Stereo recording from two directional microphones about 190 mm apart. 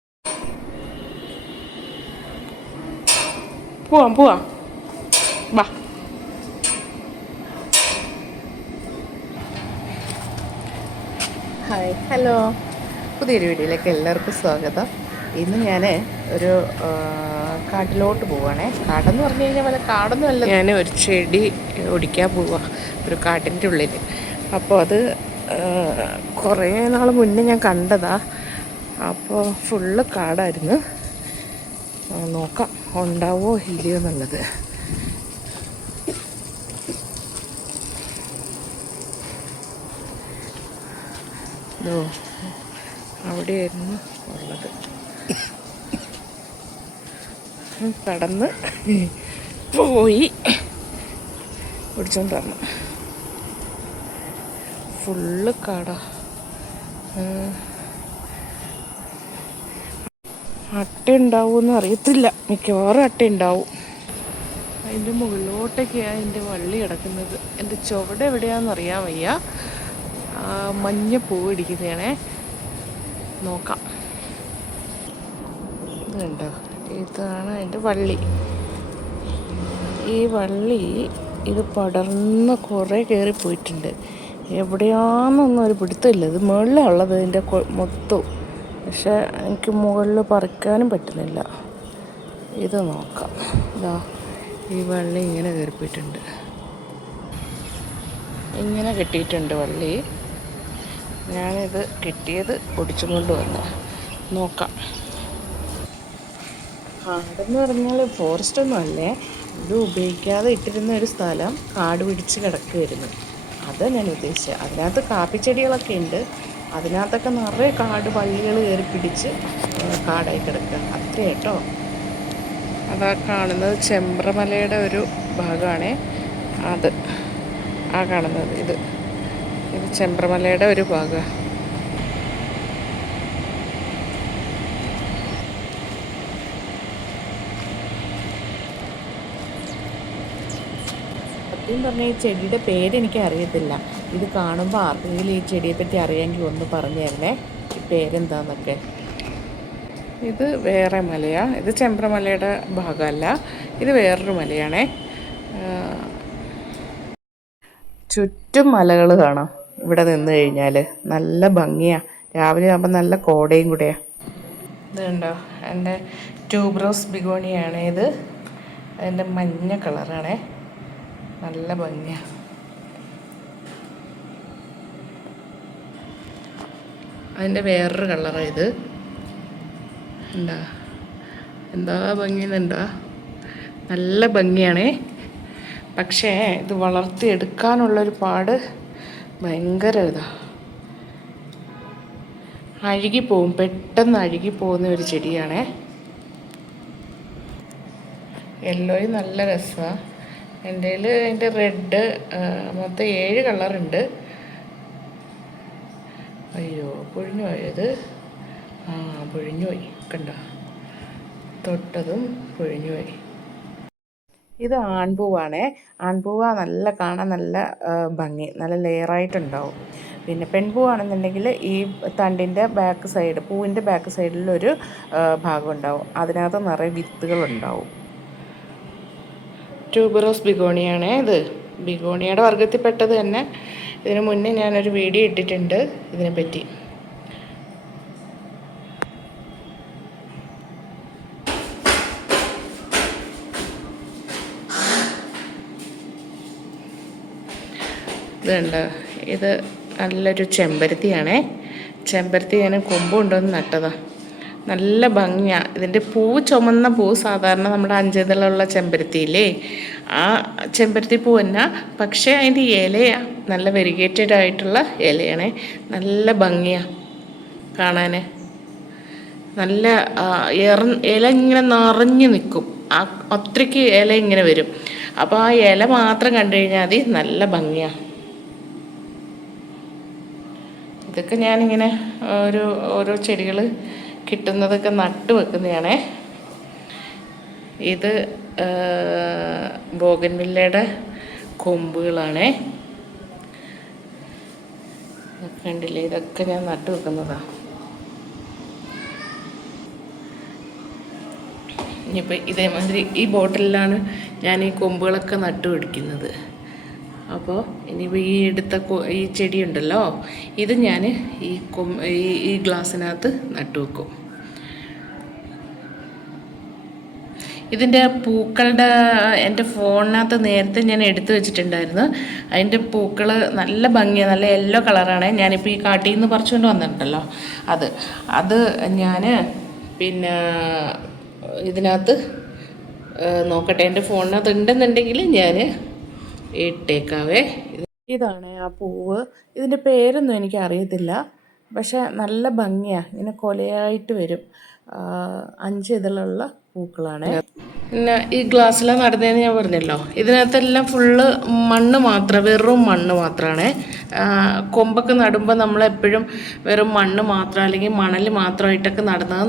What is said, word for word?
പോവാം പോവാം വാ. ഹായ് ഹലോ, പുതിയൊരു വീഡിയോയിലേക്ക് എല്ലാവർക്കും സ്വാഗതം. ഇന്ന് ഞാൻ ഒരു കാട്ടിലോട്ട് പോവുകയാണേ. കാടെന്ന് പറഞ്ഞു കഴിഞ്ഞാൽ വല്ല കാടൊന്നും അല്ല, ഞാൻ ഒരു ചെടി ഒടിക്കാൻ പോവുക ഒരു കാട്ടിൻ്റെ ഉള്ളിൽ. അപ്പോൾ അത് കുറേ നാൾ മുന്നേ ഞാൻ കണ്ടതാ. അപ്പോൾ ഫുള്ള് കാടായിരുന്നു. നോക്കാം ഉണ്ടാവോ ഇല്ലയോ എന്നുള്ളത്. ഓ അവിടെയായിരുന്നു ഉള്ളത്. കടന്ന് പോയി പിടിച്ചോണ്ട് വന്നു. ഫുള്ള് കാട. അട്ട ഉണ്ടാവുമെന്ന് അറിയത്തില്ല, മിക്കവാറും അട്ട ഉണ്ടാവും. അതിൻ്റെ മുകളിലോട്ടൊക്കെയാണ് അതിൻ്റെ വള്ളി കിടക്കുന്നത്. എൻ്റെ ചുവട് എവിടെയാണെന്ന് അറിയാൻ വയ്യ. മഞ്ഞ പൂ ഇടിക്കുന്നതാണേ. നോക്കാം. ഇതുണ്ടോ, ഇതാണ് അതിൻ്റെ വള്ളി. ഈ വള്ളി ഇത് പടർന്ന് കുറേ കയറിപ്പോയിട്ടുണ്ട്. എവിടെയാണെന്നൊന്നും ഒരു പിടുത്തമില്ല. ഇത് മുകളിലുള്ളത് ഇതിൻ്റെ മൊത്തം. പക്ഷെ എനിക്ക് മുകളിൽ പറിക്കാനും പറ്റുന്നില്ല. ഇത് നോക്കാം. ഇതാ ഈ വള്ളി ഇങ്ങനെ കയറിപ്പോയിട്ടുണ്ട്. ഇങ്ങനെ കെട്ടിയിട്ടുണ്ട് വള്ളി. ഞാനിത് കെട്ടിയത് ഒടിച്ചും കൊണ്ട് വന്നു. നോക്കാം. കാടെന്ന് പറഞ്ഞാൽ ഫോറസ്റ്റ് ഒന്നും അല്ലേ, ഇത് ഉപയോഗിക്കാതെ ഇട്ടിരുന്ന ഒരു സ്ഥലം കാട് പിടിച്ച് കിടക്കുമായിരുന്നു. അത് ഞാൻ ഉദ്ദേശിച്ചത്. അതിനകത്ത് കാപ്പിച്ചെടികളൊക്കെ ഉണ്ട്. അതിനകത്തൊക്കെ നിറയെ കാട് വള്ളികൾ കയറി പിടിച്ച് കാടായി കിടക്കുക. അത്ര കേട്ടോ. അതാ കാണുന്നത് ചെമ്പ്രമലയുടെ ഒരു ഭാഗമാണേ. അത് ആ കാണുന്നത് ഇത് ഇത് ചെമ്പ്രമലയുടെ ഒരു ഭാഗമാണ്. സത്യം പറഞ്ഞാൽ ഈ ചെടിയുടെ പേരെനിക്ക് അറിയത്തില്ല. ഇത് കാണുമ്പോൾ ആർക്കെങ്കിലും ഈ ചെടിയെപ്പറ്റി അറിയാമെങ്കിൽ ഒന്ന് പറഞ്ഞു തരണേ, ഈ പേരെന്താന്നൊക്കെ. ഇത് വേറെ മലയാണ്. ഇത് ചെമ്പ്രമലയുടെ ഭാഗമല്ല, ഇത് വേറൊരു മലയാണേ. ചുറ്റും മലകൾ കാണാം ഇവിടെ നിന്ന് കഴിഞ്ഞാൽ. നല്ല ഭംഗിയാണ്. രാവിലെ ആകുമ്പോൾ നല്ല കോടയും കൂടെയാണ്. ഇതുണ്ടോ എൻ്റെ ട്യൂബ്രോസ് ബിഗോണിയാണ് ഇത്. അതിൻ്റെ മഞ്ഞ കളറാണേ. നല്ല ഭംഗിയാണ്. അതിൻ്റെ വേറൊരു കളറാണ് ഇത്. എന്താ എന്താ ഭംഗിയെന്നുണ്ടോ, നല്ല ഭംഗിയാണേ. പക്ഷേ ഇത് വളർത്തിയെടുക്കാനുള്ളൊരു പാട് ഭയങ്കര ഇതാണ്. അഴുകിപ്പോവും, പെട്ടെന്ന് അഴുകിപ്പോകുന്ന ഒരു ചെടിയാണേ. യെല്ലോയും നല്ല രസമാണ്. എൻ്റെ കയ്യിൽ അതിൻ്റെ റെഡ് മൊത്തം ഏഴ് കളറുണ്ട്. അയ്യോ പൊഴിഞ്ഞു പോയത്. ആ പൊഴിഞ്ഞു പോയി, കണ്ട തൊട്ടതും പൊഴിഞ്ഞു പോയി. ഇത് ആൺപൂവാണേ. ആൺപൂവ നല്ല കാണാൻ നല്ല ഭംഗി, നല്ല ലെയറായിട്ടുണ്ടാവും. പിന്നെ പെൺപൂവാണെന്നുണ്ടെങ്കിൽ ഈ തണ്ടിൻ്റെ ബാക്ക് സൈഡ്, പൂവിൻ്റെ ബാക്ക് സൈഡിലൊരു ഭാഗം ഉണ്ടാവും, അതിനകത്ത് നിറയെ വിത്തുകളുണ്ടാവും. ട്യൂബറോസ് ബിഗോണിയാണേ ഇത്. ബിഗോണിയയുടെ വർഗ്ഗത്തിൽപ്പെട്ടത് തന്നെ. ഇതിന് മുന്നേ ഞാനൊരു വീഡിയോ ഇട്ടിട്ടുണ്ട് ഇതിനെപ്പറ്റി. ഇതുണ്ട്, ഇത് നല്ലൊരു ചെമ്പരത്തിയാണേ. ചെമ്പരത്തി ഞാൻ കൊമ്പ് കൊണ്ടുവന്ന് നട്ടതാണ്. നല്ല ഭംഗിയാണ്. ഇതിൻ്റെ പൂ ചുമന്ന പൂ സാധാരണ നമ്മുടെ അഞ്ചിതളുള്ള ചെമ്പരത്തിയില്ലേ, ആ ചെമ്പരത്തി പൂ തന്നെ. പക്ഷേ അതിൻ്റെ ഇലയാണ് നല്ല വെരിഗേറ്റഡ് ആയിട്ടുള്ള ഇലയാണേ. നല്ല ഭംഗിയാണ് കാണാൻ. നല്ല ഇറ ഇല ഇങ്ങനെ നിറഞ്ഞു നിൽക്കും, ആ അത്രയ്ക്ക് ഇല ഇങ്ങനെ വരും. അപ്പോൾ ആ ഇല മാത്രം കണ്ടു കഴിഞ്ഞാൽ മതി, നല്ല ഭംഗിയാണ്. ഇതൊക്കെ ഞാനിങ്ങനെ ഒരു ഓരോ ചെടികൾ കിട്ടുന്നതൊക്കെ നട്ട് വെക്കുന്നതാണേ. ഇത് ബോഗൻവില്ലയുടെ കൊമ്പുകളാണേ. കണ്ടില്ലേ, ഇതൊക്കെ ഞാൻ നട്ട് വെക്കുന്നതാണ്. ഇനിയിപ്പോൾ ഇതേമാതിരി ഈ ബോട്ടിലാണ് ഞാൻ ഈ കൊമ്പുകളൊക്കെ നട്ട് പിടിക്കുന്നത്. അപ്പോൾ ഇനിയിപ്പോൾ ഈ എടുത്ത ഈ ചെടി ഉണ്ടല്ലോ, ഇത് ഞാൻ ഈ കൊ ഈ ഗ്ലാസ്സിനകത്ത് നട്ടു വെക്കും. ഇതിൻ്റെ പൂക്കളുടെ എൻ്റെ ഫോണിനകത്ത് നേരത്തെ ഞാൻ എടുത്തു വെച്ചിട്ടുണ്ടായിരുന്നു. അതിൻ്റെ പൂക്കൾ നല്ല ഭംഗിയാണ്, നല്ല യെല്ലോ കളറാണ്. ഞാനിപ്പോൾ ഈ കാട്ടിൽ നിന്ന് പറിച്ചുകൊണ്ട് വന്നിട്ടുണ്ടല്ലോ, അത് അത് ഞാൻ പിന്നെ ഇതിനകത്ത് നോക്കട്ടെ, എൻ്റെ ഫോണിനകത്ത് ഉണ്ടെന്നുണ്ടെങ്കിൽ ഞാൻ ഇട്ടേക്കാവേ. ഇതാണ് ആ പൂവ്. ഇതിൻ്റെ പേരൊന്നും എനിക്ക് അറിയത്തില്ല, പക്ഷെ നല്ല ഭംഗിയാണ്. ഇങ്ങനെ കൊലയായിട്ട് വരും, അഞ്ച് ഇതിലുള്ള പൂക്കളാണ്. പിന്നെ ഈ ഗ്ലാസ്സിലാണ് നടന്നതെന്ന് ഞാൻ പറഞ്ഞല്ലോ. ഇതിനകത്തെല്ലാം ഫുള്ള് മണ്ണ് മാത്രം, വെറും മണ്ണ് മാത്രമാണ്. കൊമ്പൊക്കെ നടുമ്പോൾ നമ്മളെപ്പോഴും വെറും മണ്ണ് മാത്രം അല്ലെങ്കിൽ മണൽ മാത്രമായിട്ടൊക്കെ നടന്നത്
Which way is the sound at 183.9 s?
5° left (ahead or behind).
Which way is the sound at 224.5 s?
5° right (ahead or behind).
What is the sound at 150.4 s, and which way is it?
Speech, centre (ahead or behind).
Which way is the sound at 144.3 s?
20° right (ahead or behind).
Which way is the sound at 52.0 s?
15° right (ahead or behind).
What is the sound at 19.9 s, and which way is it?
Speech, centre (ahead or behind).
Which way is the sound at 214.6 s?
5° right (ahead or behind).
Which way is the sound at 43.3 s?
5° right (ahead or behind).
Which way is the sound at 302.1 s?
Centre (ahead or behind).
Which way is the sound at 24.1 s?
5° right (ahead or behind).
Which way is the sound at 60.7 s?
5° right (ahead or behind).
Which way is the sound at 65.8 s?
Centre (ahead or behind).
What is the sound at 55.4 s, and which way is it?
Speech, 5° right (ahead or behind).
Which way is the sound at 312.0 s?
Centre (ahead or behind).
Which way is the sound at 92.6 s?
10° right (ahead or behind).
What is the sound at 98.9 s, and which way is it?
Speech, centre (ahead or behind).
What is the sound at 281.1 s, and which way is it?
Speech, 5° right (ahead or behind).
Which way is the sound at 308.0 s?
Centre (ahead or behind).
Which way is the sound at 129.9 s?
Centre (ahead or behind).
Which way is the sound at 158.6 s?
15° left (ahead or behind).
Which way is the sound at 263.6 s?
Centre (ahead or behind).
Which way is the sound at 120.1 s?
15° right (ahead or behind).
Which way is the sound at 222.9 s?
10° left (ahead or behind).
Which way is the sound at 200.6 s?
5° left (ahead or behind).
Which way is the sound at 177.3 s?
Centre (ahead or behind).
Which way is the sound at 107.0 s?
15° right (ahead or behind).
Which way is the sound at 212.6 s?
10° left (ahead or behind).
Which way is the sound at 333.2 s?
25° right (ahead or behind).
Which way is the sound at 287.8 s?
Centre (ahead or behind).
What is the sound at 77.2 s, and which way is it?
A woman's voice, centre (ahead or behind).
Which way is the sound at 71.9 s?
Centre (ahead or behind).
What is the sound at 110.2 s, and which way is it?
Speech, 15° right (ahead or behind).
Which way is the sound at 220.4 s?
Centre (ahead or behind).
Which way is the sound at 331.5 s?
25° left (ahead or behind).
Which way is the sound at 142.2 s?
25° right (ahead or behind).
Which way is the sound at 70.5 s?
10° right (ahead or behind).